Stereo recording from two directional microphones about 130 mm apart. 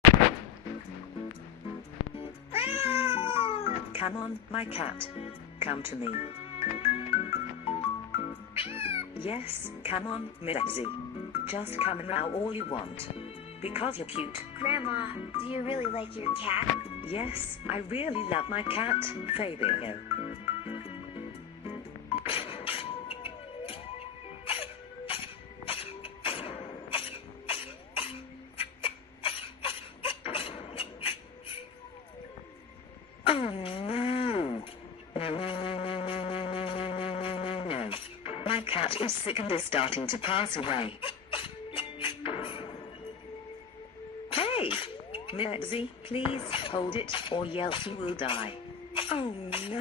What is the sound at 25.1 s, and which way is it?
Music, 45° left (ahead or behind).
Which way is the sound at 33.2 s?
45° left (ahead or behind).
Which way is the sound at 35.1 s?
45° left (ahead or behind).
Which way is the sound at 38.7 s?
45° left (ahead or behind).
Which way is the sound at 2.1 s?
45° left (ahead or behind).